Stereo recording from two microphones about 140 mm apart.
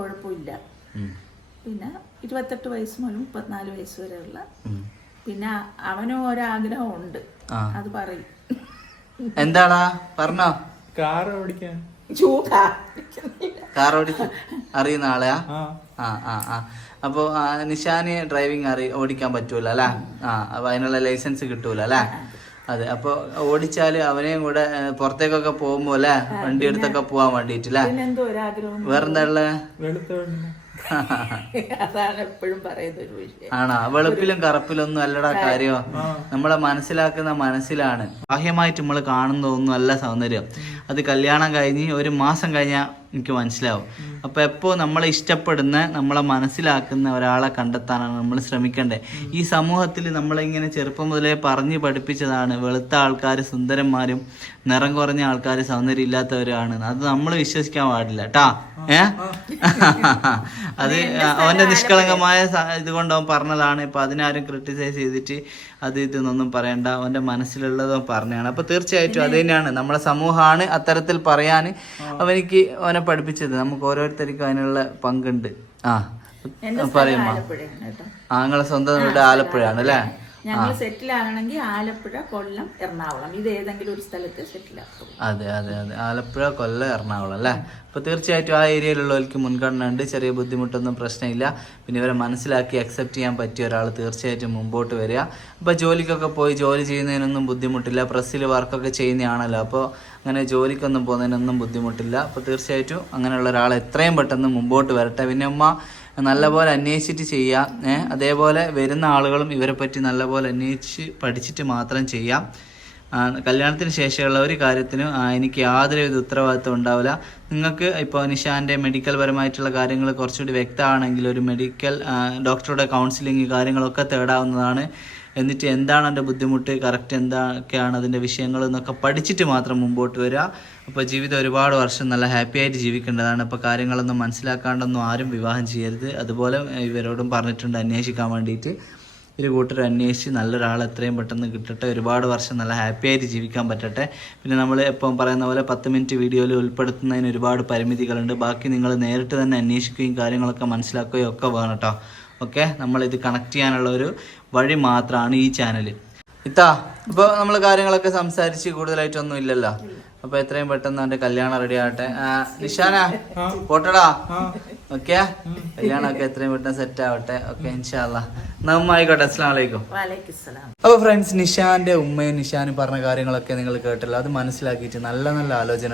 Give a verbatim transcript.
കുഴപ്പമില്ല. പിന്നെ ഇരുപത്തെട്ട് വയസ്സ് മുതൽ മുപ്പത്തിനാല് വയസ്സ് വരെയുള്ള. പിന്നെ അവനും ഒരാഗ്രഹം ഉണ്ട്, അത് പറയും. എന്താടാ പറഞ്ഞോ? കാർ ഓടിക്കാൻ. കാർ ഓടിക്കാൻ അറിയുന്ന ആളെയാ? ആ ആ ആ അപ്പൊ നിഷാന് ഡ്രൈവിംഗ് അറി ഓടിക്കാൻ പറ്റൂല അല്ലേ? ആ അപ്പൊ അതിനുള്ള ലൈസൻസ് കിട്ടൂല അല്ലേ? അതെ. അപ്പൊ ഓടിച്ചാല് അവനെയും കൂടെ പുറത്തേക്കൊക്കെ പോകുമ്പോ അല്ലെ, വണ്ടി എടുത്തൊക്കെ പോവാൻ വേണ്ടിട്ടല്ലേ? വേറെന്താ ഉള്ളത്? ആണോ? വെളുപ്പിലും കറുപ്പിലും ഒന്നും അല്ലടാ കാര്യോ. നമ്മളെ മനസ്സിലാക്കുന്ന മനസ്സിലാണ്. ബാഹ്യമായിട്ട് നമ്മൾ കാണുന്നതൊന്നും അല്ല സൗന്ദര്യം. അത് കല്യാണം കഴിഞ്ഞ് ഒരു മാസം കഴിഞ്ഞാൽ എനിക്ക് മനസ്സിലാവും. അപ്പൊ എപ്പോ നമ്മളെ ഇഷ്ടപ്പെടുന്ന, നമ്മളെ മനസ്സിലാക്കുന്ന ഒരാളെ കണ്ടെത്താനാണ് നമ്മൾ ശ്രമിക്കേണ്ടത്. ഈ സമൂഹത്തിൽ നമ്മളിങ്ങനെ ചെറുപ്പം മുതലേ പറഞ്ഞു പഠിപ്പിച്ചതാണ് വെളുത്ത ആൾക്കാർ സുന്ദരന്മാരും നിറം കുറഞ്ഞ ആൾക്കാർ സൗന്ദര്യം ഇല്ലാത്തവരാണ്. അത് നമ്മൾ വിശ്വസിക്കാൻ പാടില്ല ട്ടാ. ഏ അത് അവന്റെ നിഷ്കളങ്കമായ ഇതുകൊണ്ട് അവൻ പറഞ്ഞതാണ്. ഇപ്പൊ അതിനാരും ക്രിട്ടിസൈസ് ചെയ്തിട്ട് അത് ഇതൊന്നും പറയണ്ട. അവന്റെ മനസ്സിലുള്ളതോ പറഞ്ഞാണ്. അപ്പൊ തീർച്ചയായിട്ടും അത് തന്നെയാണ് നമ്മളെ സമൂഹമാണ് അത്തരത്തിൽ പറയാൻ അവനിക്ക് അവനെ പഠിപ്പിച്ചത്. നമുക്ക് ഓരോരുത്തർക്കും അതിനുള്ള പങ്കുണ്ട്. ആ പറയുമ്പോ ആ നിങ്ങളെ സ്വന്തം വീട് ആലപ്പുഴയാണ് അല്ലേ? ഞങ്ങൾ സെറ്റിൽ ആകണമെങ്കിൽ ആലപ്പുഴ, കൊല്ലം, എറണാകുളം, ഇത് ഏതെങ്കിലും ഒരു സ്ഥലത്ത് സെറ്റിൽ ആക്കും. അതെ അതെ അതെ ആലപ്പുഴ, കൊല്ലം, എറണാകുളം അല്ലേ? അപ്പൊ തീർച്ചയായിട്ടും ആ ഏരിയയിലുള്ളവർക്ക് മുൻഗണന ഉണ്ട്. ചെറിയ ബുദ്ധിമുട്ടൊന്നും പ്രശ്നമില്ല. പിന്നെ ഇവരെ മനസ്സിലാക്കി അക്സെപ്റ്റ് ചെയ്യാൻ പറ്റിയ ഒരാൾ തീർച്ചയായിട്ടും മുമ്പോട്ട് വരിക. അപ്പൊ ജോലിക്കൊക്കെ പോയി ജോലി ചെയ്യുന്നതിനൊന്നും ബുദ്ധിമുട്ടില്ല. പ്രസ്സിൽ വർക്കൊക്കെ ചെയ്യുന്നതാണല്ലോ. അപ്പോൾ അങ്ങനെ ജോലിക്കൊന്നും പോകുന്നതിനൊന്നും ബുദ്ധിമുട്ടില്ല. അപ്പോൾ തീർച്ചയായിട്ടും അങ്ങനെയുള്ള ഒരാൾ എത്രയും പെട്ടെന്ന് മുമ്പോട്ട് വരട്ടെ. പിന്നെ ഉമ്മ നല്ലപോലെ അന്വേഷിച്ചിട്ട് ചെയ്യാം. ഏഹ് അതേപോലെ വരുന്ന ആളുകളും ഇവരെ പറ്റി നല്ലപോലെ അന്വേഷിച്ച് പഠിച്ചിട്ട് മാത്രം ചെയ്യാം. കല്യാണത്തിന് ശേഷമുള്ള ഒരു കാര്യത്തിനും എനിക്ക് യാതൊരുവിധ ഉത്തരവാദിത്വം ഉണ്ടാവില്ല. നിങ്ങൾക്ക് ഇപ്പോൾ നിഷാന്റെ മെഡിക്കൽ പരമായിട്ടുള്ള കാര്യങ്ങൾ കുറച്ചുകൂടി വ്യക്തമാണെങ്കിൽ ഒരു മെഡിക്കൽ ഡോക്ടറുടെ കൗൺസിലിംഗ് കാര്യങ്ങളൊക്കെ തേടാവുന്നതാണ്. എന്നിട്ട് എന്താണ് എൻ്റെ ബുദ്ധിമുട്ട്, കറക്റ്റ് എന്തൊക്കെയാണ് അതിൻ്റെ വിഷയങ്ങൾ എന്നൊക്കെ പഠിച്ചിട്ട് മാത്രം മുമ്പോട്ട് വരിക. അപ്പോൾ ജീവിതം ഒരുപാട് വർഷം നല്ല ഹാപ്പി ആയിട്ട് ജീവിക്കേണ്ടതാണ്. അപ്പോൾ കാര്യങ്ങളൊന്നും മനസ്സിലാക്കാണ്ടൊന്നും ആരും വിവാഹം ചെയ്യരുത്. അതുപോലെ ഇവരോടും പറഞ്ഞിട്ടുണ്ട് അന്വേഷിക്കാൻ വേണ്ടിയിട്ട്. ഇരു കൂട്ടരും അന്വേഷിച്ച് നല്ലൊരാൾ എത്രയും പെട്ടെന്ന് കിട്ടട്ടെ. ഒരുപാട് വർഷം നല്ല ഹാപ്പി ആയിട്ട് ജീവിക്കാൻ പറ്റട്ടെ. പിന്നെ നമ്മൾ എപ്പം പറയുന്ന പോലെ പത്ത് മിനിറ്റ് വീഡിയോയിൽ ഉൾപ്പെടുത്തുന്നതിന് ഒരുപാട് പരിമിതികളുണ്ട്. ബാക്കി നിങ്ങൾ നേരിട്ട് തന്നെ അന്വേഷിക്കുകയും കാര്യങ്ങളൊക്കെ മനസ്സിലാക്കുകയും ഒക്കെ വേണം കേട്ടോ. ഓക്കെ, നമ്മളിത് കണക്ട് ചെയ്യാനുള്ള ഒരു വഴി മാത്രമാണ് ഈ ചാനൽ. ഇത്താ ഇപ്പോൾ നമ്മൾ കാര്യങ്ങളൊക്കെ സംസാരിച്ച് കൂടുതലായിട്ടൊന്നും ഇല്ലല്ലോ. അപ്പൊ എത്രയും പെട്ടെന്ന് അവന്റെ കല്യാണം റെഡി ആകട്ടെ. നിഷാന പോട്ടടാ. ഓക്കെ, കല്യാണമൊക്കെ എത്രയും പെട്ടെന്ന് സെറ്റ് ആവട്ടെ. ഓക്കെ ഇൻഷാ അല്ലാ. നമ്മ ആയിക്കോട്ടെ. അസ്സലാമു അലൈക്കും. അപ്പൊ ഫ്രണ്ട്സ്, നിഷാന്റെ ഉമ്മയും നിഷാനും പറഞ്ഞ കാര്യങ്ങളൊക്കെ നിങ്ങൾ കേട്ടല്ലോ. അത് മനസ്സിലാക്കിയിട്ട് നല്ല നല്ല ആലോചന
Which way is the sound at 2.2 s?
Centre (ahead or behind).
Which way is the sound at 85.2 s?
Centre (ahead or behind).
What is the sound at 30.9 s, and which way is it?
Speech, centre (ahead or behind).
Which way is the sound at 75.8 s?
Centre (ahead or behind).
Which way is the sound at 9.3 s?
5° left (ahead or behind).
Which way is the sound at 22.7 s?
Centre (ahead or behind).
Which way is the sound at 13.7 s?
Centre (ahead or behind).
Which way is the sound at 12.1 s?
25° right (ahead or behind).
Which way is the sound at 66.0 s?
5° right (ahead or behind).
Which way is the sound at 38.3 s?
5° right (ahead or behind).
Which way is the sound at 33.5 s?
5° left (ahead or behind).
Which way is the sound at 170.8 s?
Centre (ahead or behind).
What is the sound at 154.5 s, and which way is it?
A man's voice, 5° right (ahead or behind).